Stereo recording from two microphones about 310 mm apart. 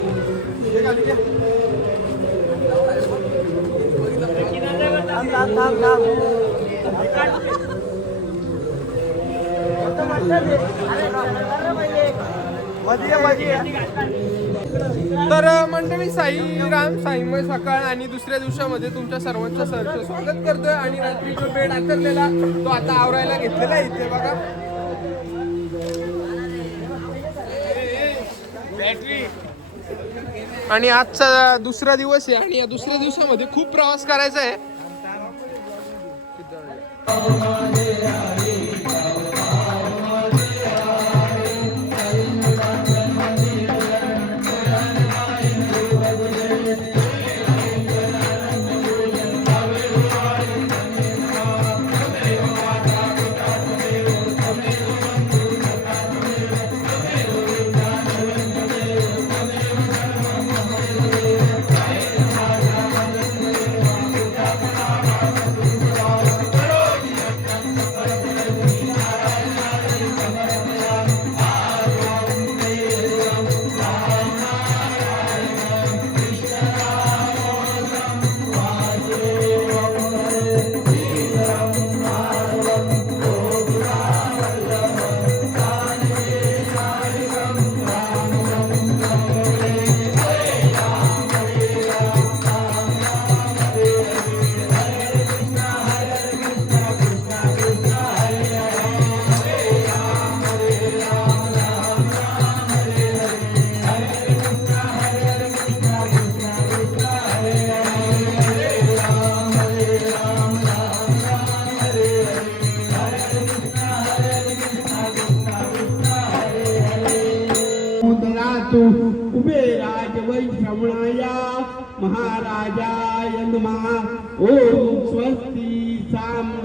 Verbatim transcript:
तर मंडळी साईराम साईमय सकाळ आणि दुसऱ्या दिवसामध्ये तुमच्या सर्वांचं सहर्ष स्वागत करतोय. आणि रात्री जो बेड आखरलेला तो आता आवरायला घेतलेला आहे इथे बघा. बॅटरी आणि आजचा दुसरा दिवस आहे आणि या दुसऱ्या दिवसामध्ये खूप प्रवास करायचा आहे. उभे राज वैश्रवणाया महाराजाय नमः. ओम स्वस्ति साम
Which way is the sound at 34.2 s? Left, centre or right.
Centre.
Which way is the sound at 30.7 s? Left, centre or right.
Centre.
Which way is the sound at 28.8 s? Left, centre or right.
Left.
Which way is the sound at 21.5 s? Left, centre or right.
Centre.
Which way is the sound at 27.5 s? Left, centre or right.
Left.